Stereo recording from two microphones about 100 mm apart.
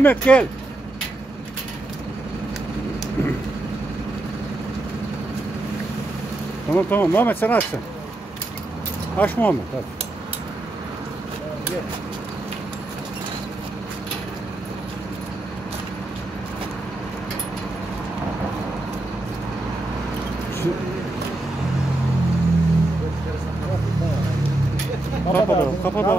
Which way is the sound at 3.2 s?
25° left (ahead or behind).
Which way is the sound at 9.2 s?
20° left (ahead or behind).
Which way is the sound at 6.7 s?
20° left (ahead or behind).